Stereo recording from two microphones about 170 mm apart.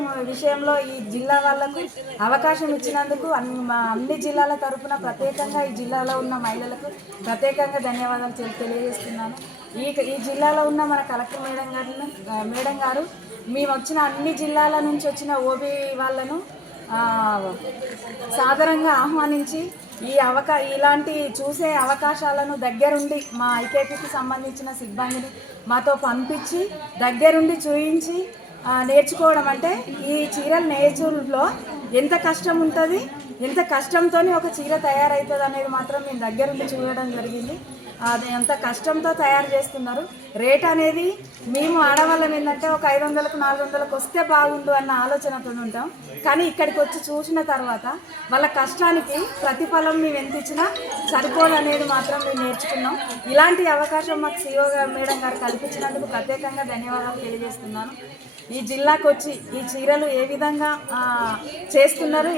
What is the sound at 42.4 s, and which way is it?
Speech, 20° left (ahead or behind).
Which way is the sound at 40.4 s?
20° left (ahead or behind).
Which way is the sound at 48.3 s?
20° left (ahead or behind).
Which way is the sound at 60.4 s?
20° left (ahead or behind).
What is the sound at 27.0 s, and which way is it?
A woman's voice, 15° left (ahead or behind).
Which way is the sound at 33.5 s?
20° left (ahead or behind).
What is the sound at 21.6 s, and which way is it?
A woman's voice, 20° left (ahead or behind).